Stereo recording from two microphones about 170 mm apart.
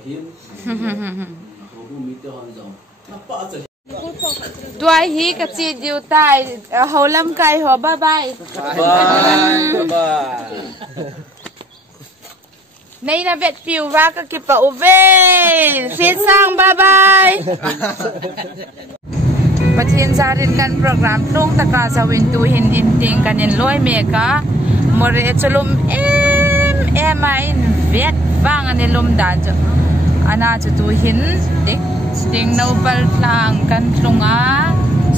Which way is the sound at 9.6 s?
15° right (ahead or behind).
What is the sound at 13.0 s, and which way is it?
A woman's voice, 10° right (ahead or behind).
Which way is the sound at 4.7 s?
Centre (ahead or behind).